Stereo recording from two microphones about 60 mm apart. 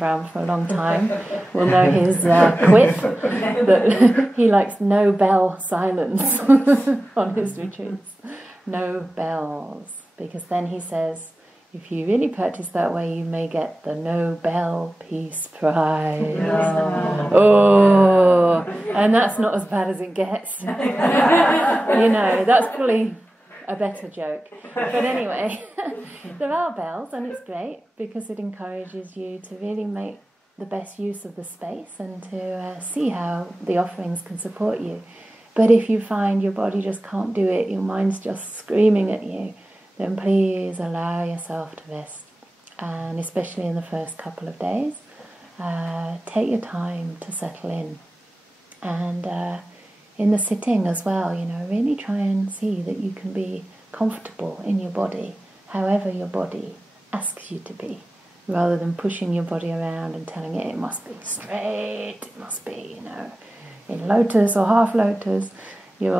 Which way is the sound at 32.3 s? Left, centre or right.
Centre.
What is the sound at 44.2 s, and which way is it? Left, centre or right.
Speech, centre.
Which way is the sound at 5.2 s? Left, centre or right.
Right.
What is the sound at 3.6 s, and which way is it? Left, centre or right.
A woman's voice, right.